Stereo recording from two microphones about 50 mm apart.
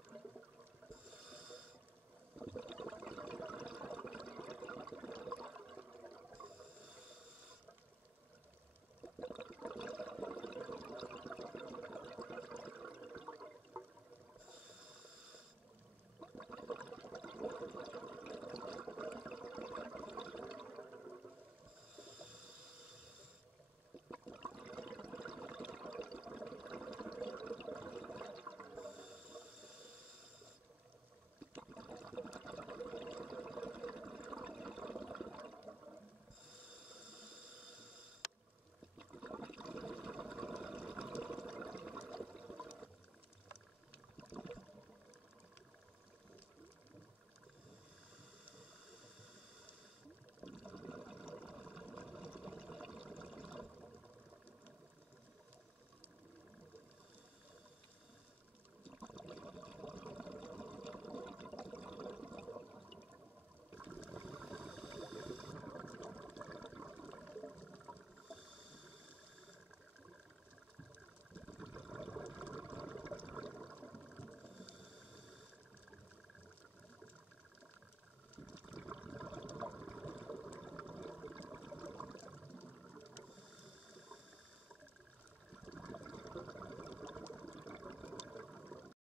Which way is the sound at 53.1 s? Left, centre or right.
Right.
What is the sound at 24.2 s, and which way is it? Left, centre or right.
Toilet flush, centre.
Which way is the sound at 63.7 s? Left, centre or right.
Right.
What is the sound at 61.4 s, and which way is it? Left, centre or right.
Toilet flush, centre.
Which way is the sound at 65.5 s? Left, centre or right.
Centre.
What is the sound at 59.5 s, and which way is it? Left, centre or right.
Toilet flush, centre.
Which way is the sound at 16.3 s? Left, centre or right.
Centre.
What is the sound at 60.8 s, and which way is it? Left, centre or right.
Water, right.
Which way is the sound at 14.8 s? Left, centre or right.
Centre.